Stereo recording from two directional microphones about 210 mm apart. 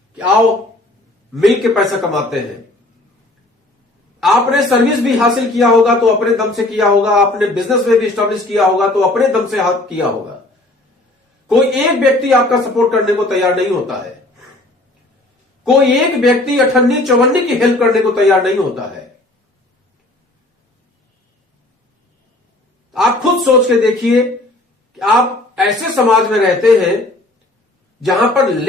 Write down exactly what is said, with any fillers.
कि आओ मिलकर पैसा कमाते हैं। आपने सर्विस भी हासिल किया होगा तो अपने दम से किया होगा, आपने बिजनेस में भी स्टैब्लिश किया होगा तो अपने दम से हाथ किया होगा। कोई एक व्यक्ति आपका सपोर्ट करने को तैयार नहीं होता है, कोई एक व्यक्ति अठन्नी चौवन्नी की हेल्प करने को तैयार नहीं होता है। आप खुद सोच के देखिए कि आप ऐसे समाज में रहते हैं जहां पर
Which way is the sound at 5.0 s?
Centre (ahead or behind).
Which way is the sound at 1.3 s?
Centre (ahead or behind).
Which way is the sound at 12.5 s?
Centre (ahead or behind).